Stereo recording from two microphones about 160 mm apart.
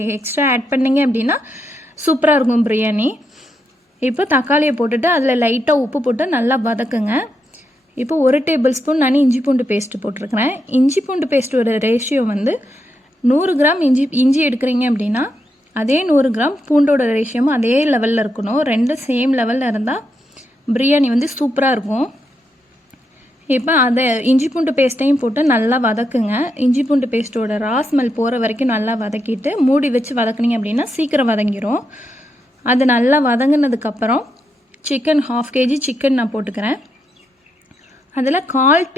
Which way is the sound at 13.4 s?
10° right (ahead or behind).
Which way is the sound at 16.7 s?
55° left (ahead or behind).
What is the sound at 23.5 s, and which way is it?
Speech, 10° right (ahead or behind).